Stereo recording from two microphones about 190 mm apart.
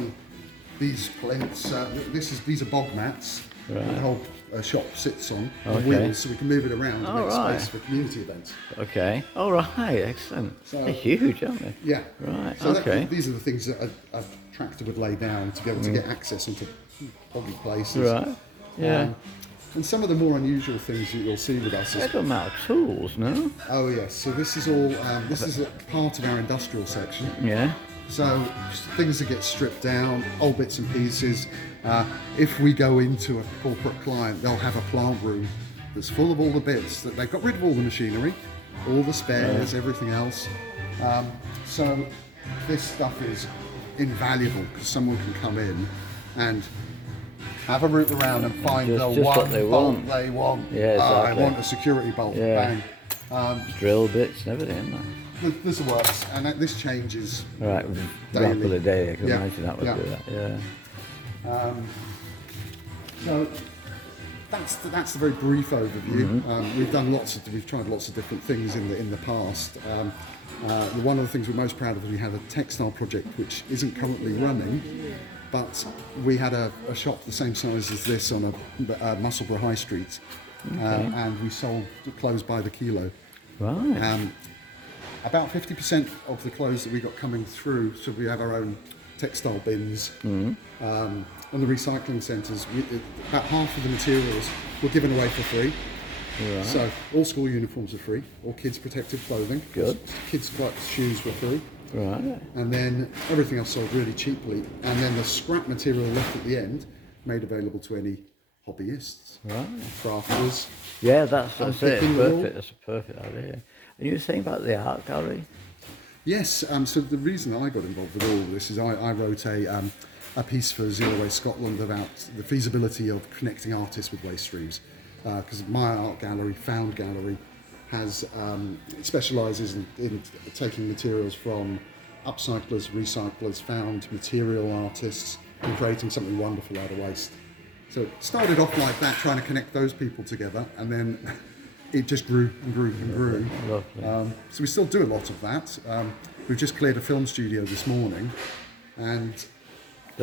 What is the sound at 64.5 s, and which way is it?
Speech, 65° left (ahead or behind).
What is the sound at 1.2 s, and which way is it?
Speech, 70° left (ahead or behind).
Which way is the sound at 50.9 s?
55° left (ahead or behind).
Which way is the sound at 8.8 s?
Centre (ahead or behind).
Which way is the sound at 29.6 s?
65° left (ahead or behind).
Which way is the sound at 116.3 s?
60° left (ahead or behind).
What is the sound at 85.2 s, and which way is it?
Speech, 50° left (ahead or behind).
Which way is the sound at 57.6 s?
10° left (ahead or behind).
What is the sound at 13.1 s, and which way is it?
Speech, 65° left (ahead or behind).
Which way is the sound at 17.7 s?
55° left (ahead or behind).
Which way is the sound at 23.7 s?
50° left (ahead or behind).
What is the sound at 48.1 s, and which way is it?
Speech, 10° left (ahead or behind).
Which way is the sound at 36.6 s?
65° left (ahead or behind).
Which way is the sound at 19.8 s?
60° left (ahead or behind).